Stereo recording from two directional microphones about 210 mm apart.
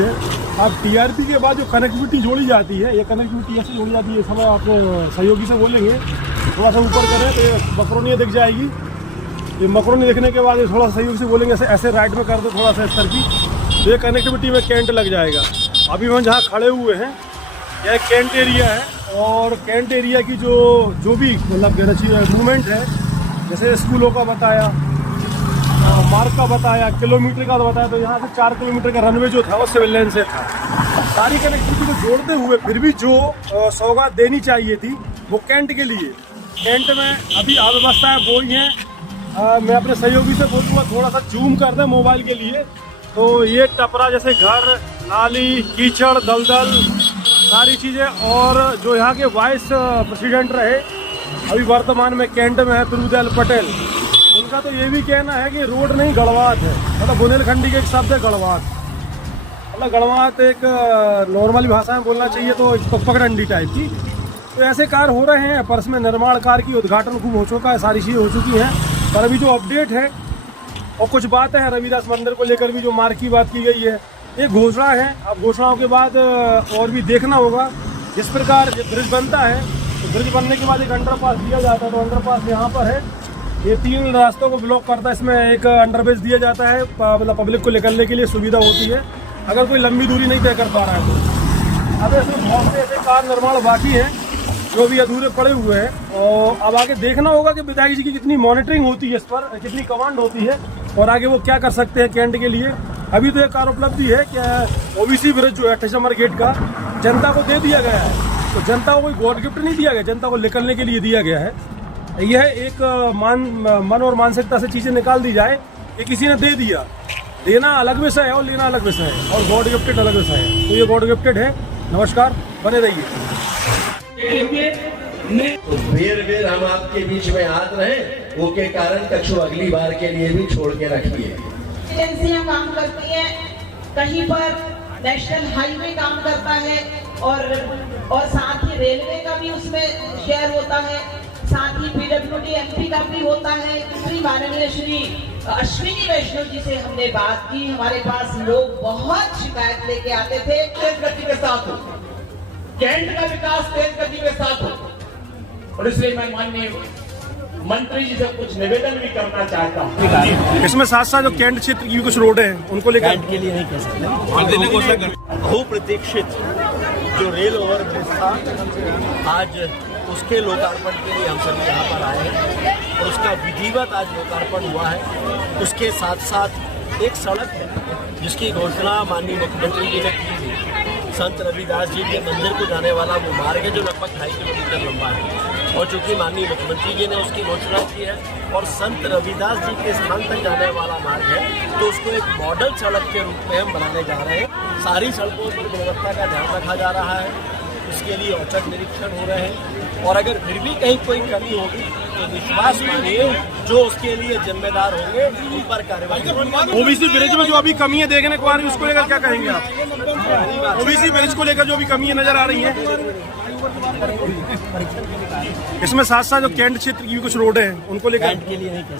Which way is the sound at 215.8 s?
15° right (ahead or behind).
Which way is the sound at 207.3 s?
15° right (ahead or behind).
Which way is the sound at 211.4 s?
15° right (ahead or behind).